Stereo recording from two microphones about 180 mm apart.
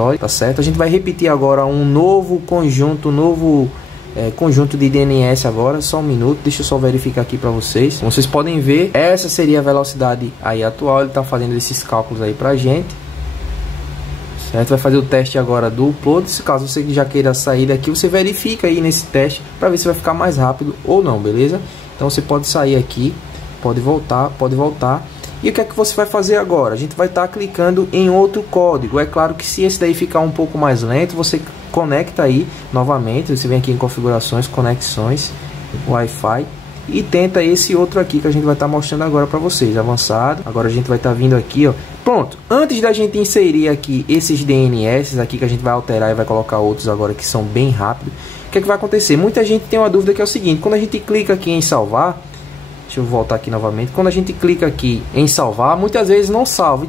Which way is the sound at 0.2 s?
20° left (ahead or behind).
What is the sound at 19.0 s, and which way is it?
Speech, 10° left (ahead or behind).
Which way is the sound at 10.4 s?
10° left (ahead or behind).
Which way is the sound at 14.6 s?
10° left (ahead or behind).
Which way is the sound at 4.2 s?
20° left (ahead or behind).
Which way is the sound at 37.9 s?
15° left (ahead or behind).